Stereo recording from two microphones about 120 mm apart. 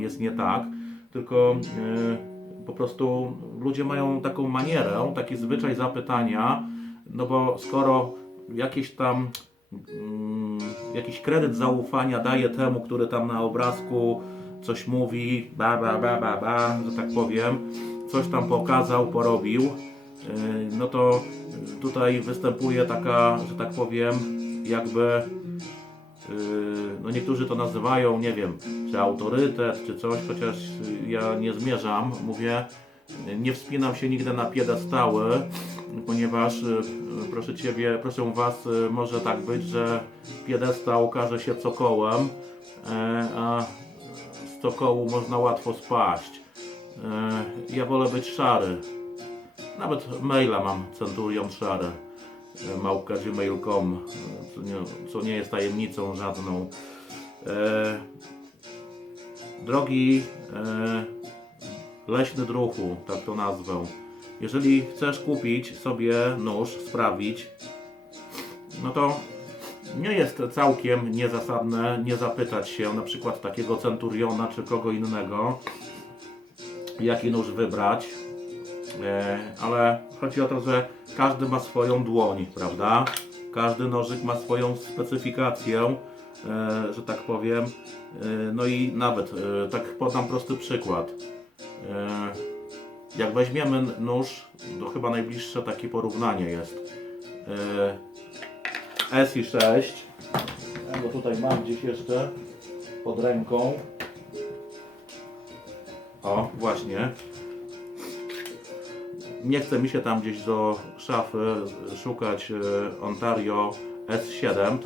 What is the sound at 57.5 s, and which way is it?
Speech, centre (ahead or behind).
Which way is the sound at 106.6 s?
Centre (ahead or behind).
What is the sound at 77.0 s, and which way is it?
Speech, 5° left (ahead or behind).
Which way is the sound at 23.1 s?
Centre (ahead or behind).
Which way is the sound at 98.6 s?
Centre (ahead or behind).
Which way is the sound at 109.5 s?
5° right (ahead or behind).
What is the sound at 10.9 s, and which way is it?
Speech, 5° right (ahead or behind).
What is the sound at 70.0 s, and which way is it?
Speech, centre (ahead or behind).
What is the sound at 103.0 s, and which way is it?
Speech, 45° right (ahead or behind).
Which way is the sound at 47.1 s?
Centre (ahead or behind).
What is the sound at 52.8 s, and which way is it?
Speech, 5° right (ahead or behind).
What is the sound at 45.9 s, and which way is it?
Music, centre (ahead or behind).